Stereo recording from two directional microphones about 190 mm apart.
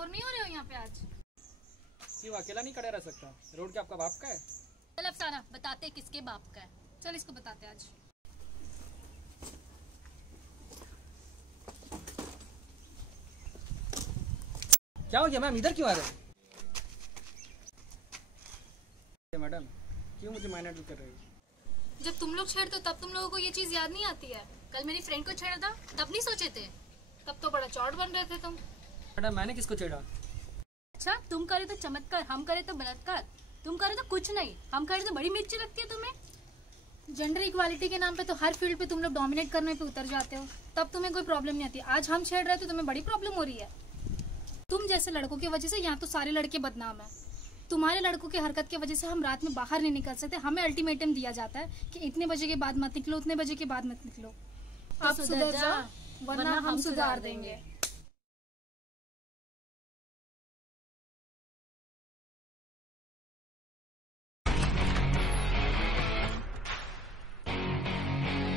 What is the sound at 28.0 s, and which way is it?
Speech, 25° left (ahead or behind).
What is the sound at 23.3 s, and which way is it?
Speech, 5° left (ahead or behind).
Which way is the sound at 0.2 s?
10° right (ahead or behind).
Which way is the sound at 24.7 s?
20° right (ahead or behind).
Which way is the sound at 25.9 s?
Centre (ahead or behind).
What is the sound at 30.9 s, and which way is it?
Speech, 10° right (ahead or behind).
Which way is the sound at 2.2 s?
5° right (ahead or behind).